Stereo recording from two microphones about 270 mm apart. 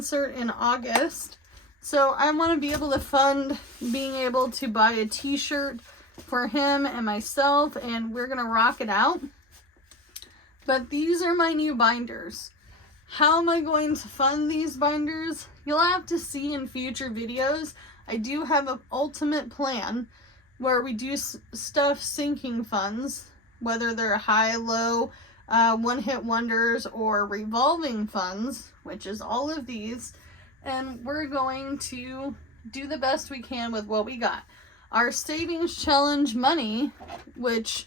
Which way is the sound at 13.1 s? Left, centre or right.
Centre.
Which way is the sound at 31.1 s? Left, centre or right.
Centre.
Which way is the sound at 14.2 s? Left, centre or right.
Centre.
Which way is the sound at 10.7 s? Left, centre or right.
Centre.